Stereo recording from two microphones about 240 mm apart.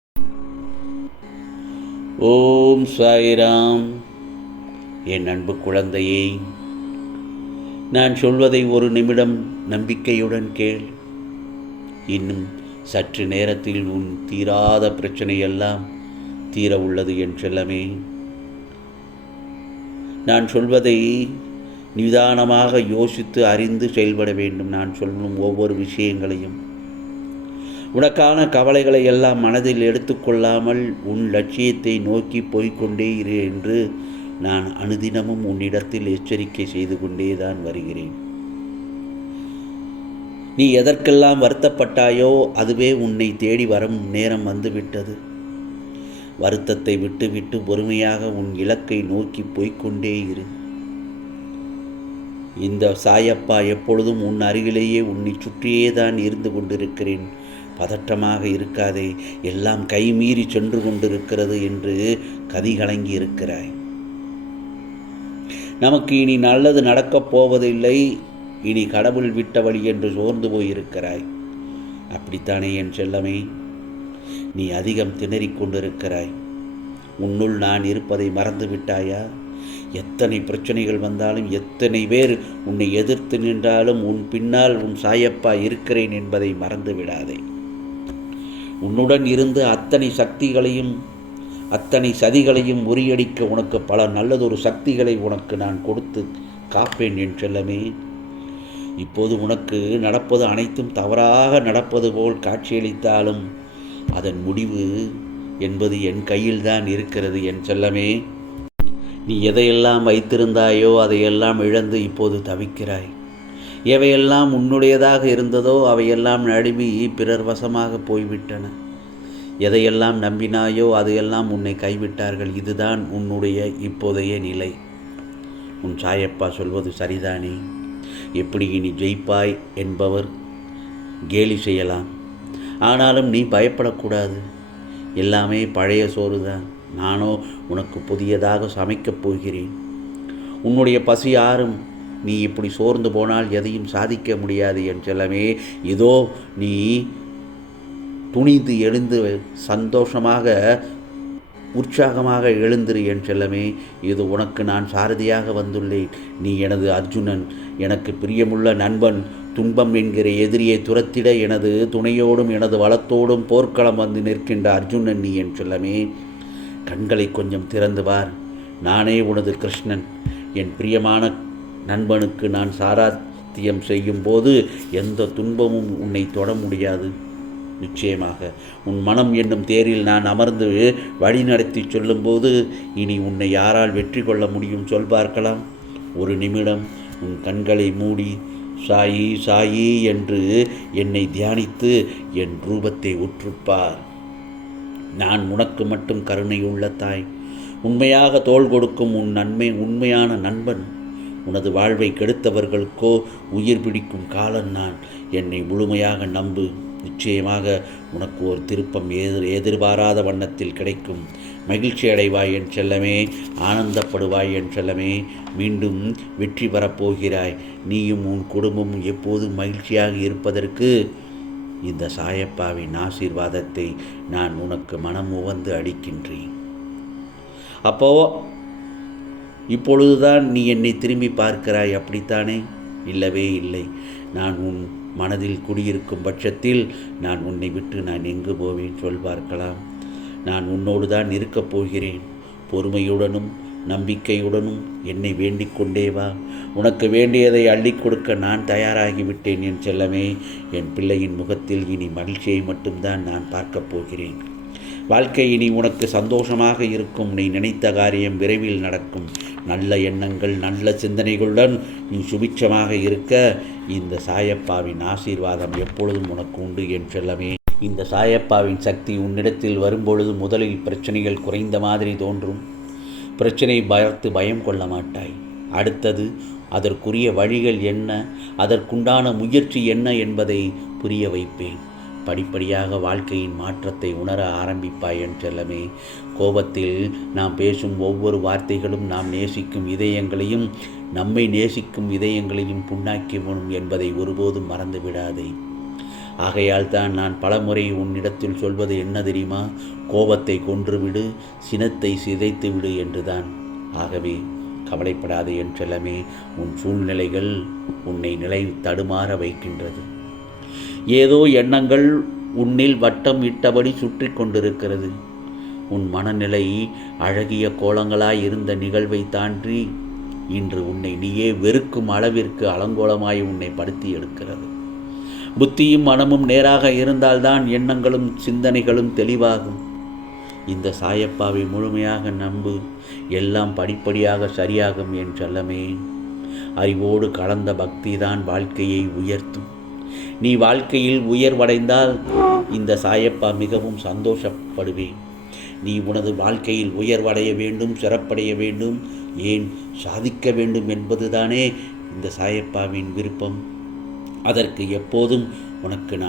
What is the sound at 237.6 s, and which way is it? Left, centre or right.
Speech, right.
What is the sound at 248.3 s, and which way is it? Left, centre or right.
Speech, right.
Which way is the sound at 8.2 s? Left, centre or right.
Right.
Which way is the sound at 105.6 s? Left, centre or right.
Right.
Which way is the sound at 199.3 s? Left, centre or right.
Right.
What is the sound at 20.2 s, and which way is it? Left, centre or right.
A man's voice, right.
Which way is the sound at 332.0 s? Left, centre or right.
Right.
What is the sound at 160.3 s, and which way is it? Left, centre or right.
Speech, right.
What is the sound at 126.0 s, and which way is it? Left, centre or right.
A man's voice, right.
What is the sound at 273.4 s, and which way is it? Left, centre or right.
Speech, right.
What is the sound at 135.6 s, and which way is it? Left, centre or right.
Speech, right.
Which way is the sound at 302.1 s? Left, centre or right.
Right.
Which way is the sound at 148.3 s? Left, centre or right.
Right.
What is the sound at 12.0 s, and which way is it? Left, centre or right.
A man's voice, right.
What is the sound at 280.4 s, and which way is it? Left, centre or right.
Speech, right.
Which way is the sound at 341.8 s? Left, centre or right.
Right.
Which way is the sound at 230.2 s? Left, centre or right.
Right.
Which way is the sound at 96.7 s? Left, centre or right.
Right.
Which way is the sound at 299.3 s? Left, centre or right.
Right.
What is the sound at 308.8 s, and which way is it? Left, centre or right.
Speech, right.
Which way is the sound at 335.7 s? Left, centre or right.
Right.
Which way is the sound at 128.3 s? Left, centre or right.
Right.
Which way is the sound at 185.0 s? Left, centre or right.
Right.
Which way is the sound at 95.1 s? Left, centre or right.
Right.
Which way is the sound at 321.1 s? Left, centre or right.
Right.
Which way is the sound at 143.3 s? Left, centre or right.
Right.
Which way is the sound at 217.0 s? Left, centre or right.
Right.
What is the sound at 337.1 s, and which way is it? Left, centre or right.
Speech, right.